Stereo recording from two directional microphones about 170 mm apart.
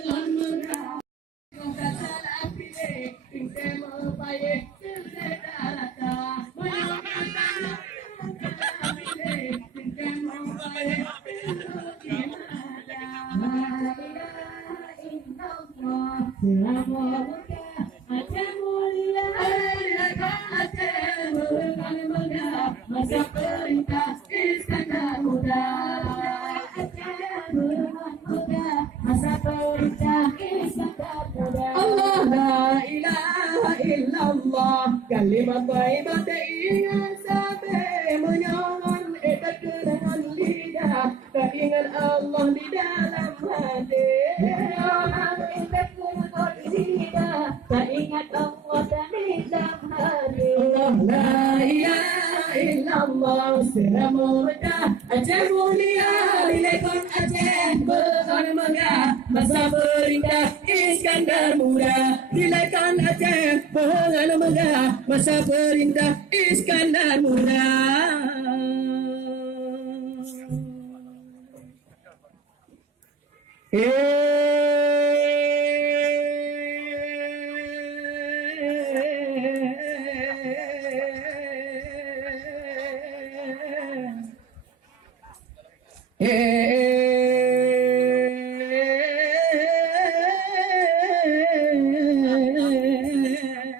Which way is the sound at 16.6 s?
60° left (ahead or behind).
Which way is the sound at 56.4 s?
50° right (ahead or behind).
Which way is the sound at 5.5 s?
45° left (ahead or behind).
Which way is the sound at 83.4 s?
40° right (ahead or behind).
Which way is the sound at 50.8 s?
55° right (ahead or behind).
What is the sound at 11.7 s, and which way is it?
Music, 55° left (ahead or behind).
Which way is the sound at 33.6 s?
20° right (ahead or behind).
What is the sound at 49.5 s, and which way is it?
Music, 45° right (ahead or behind).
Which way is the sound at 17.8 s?
50° left (ahead or behind).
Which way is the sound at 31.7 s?
25° right (ahead or behind).